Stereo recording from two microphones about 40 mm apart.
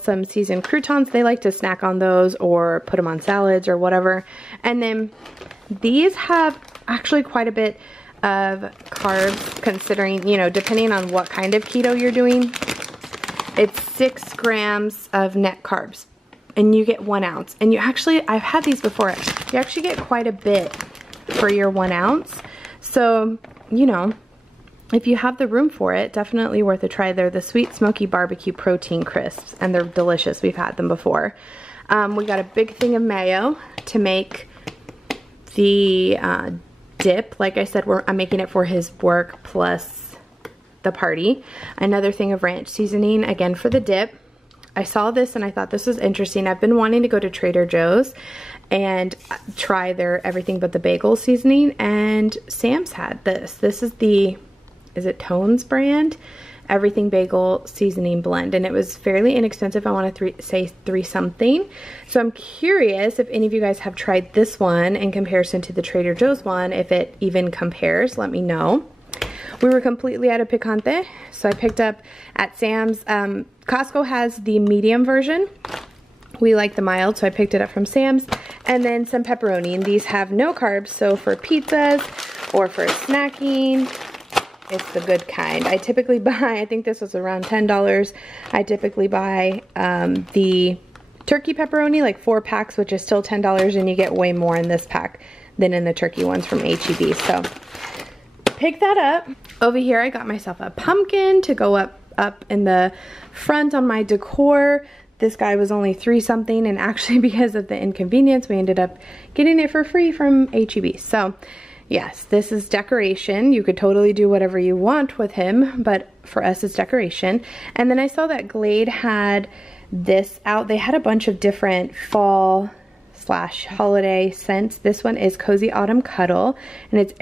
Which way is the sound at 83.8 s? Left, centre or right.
Centre.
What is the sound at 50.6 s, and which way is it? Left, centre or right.
Speech, centre.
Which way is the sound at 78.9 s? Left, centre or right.
Right.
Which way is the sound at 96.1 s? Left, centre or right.
Centre.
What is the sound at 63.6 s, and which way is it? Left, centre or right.
A woman's voice, centre.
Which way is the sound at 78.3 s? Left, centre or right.
Centre.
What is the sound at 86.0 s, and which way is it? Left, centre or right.
A woman's voice, right.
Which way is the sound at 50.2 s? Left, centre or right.
Centre.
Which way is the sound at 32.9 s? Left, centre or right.
Centre.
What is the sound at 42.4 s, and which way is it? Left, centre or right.
Speech, right.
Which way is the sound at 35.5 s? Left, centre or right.
Centre.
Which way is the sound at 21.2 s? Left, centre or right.
Centre.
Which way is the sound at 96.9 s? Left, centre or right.
Centre.